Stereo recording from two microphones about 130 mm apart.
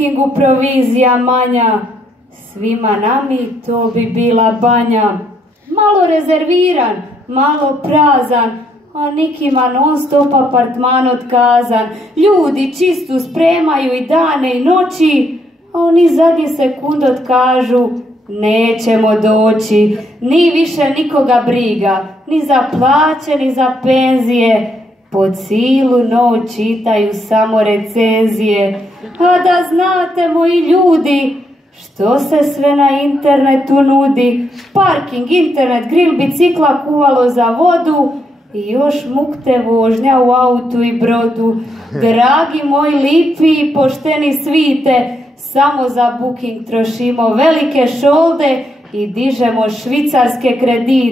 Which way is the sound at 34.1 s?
Centre (ahead or behind).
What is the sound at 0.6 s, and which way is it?
A woman's voice, 65° right (ahead or behind).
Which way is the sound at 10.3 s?
55° right (ahead or behind).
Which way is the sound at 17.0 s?
Centre (ahead or behind).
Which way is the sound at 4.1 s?
65° right (ahead or behind).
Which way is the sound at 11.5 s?
Centre (ahead or behind).